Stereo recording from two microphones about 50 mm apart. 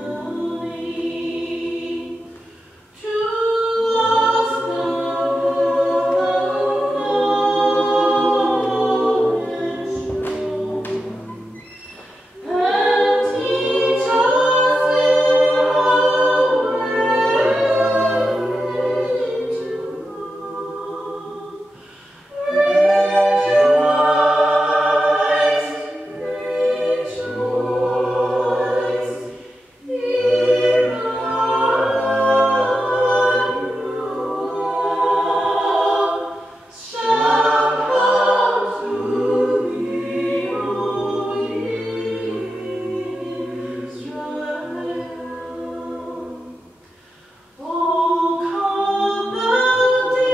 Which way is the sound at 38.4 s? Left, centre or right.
Centre.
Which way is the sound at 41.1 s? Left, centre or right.
Centre.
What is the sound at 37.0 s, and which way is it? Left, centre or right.
Choir, right.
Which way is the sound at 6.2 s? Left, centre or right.
Centre.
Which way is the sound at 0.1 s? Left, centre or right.
Centre.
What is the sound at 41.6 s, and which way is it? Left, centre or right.
Choir, centre.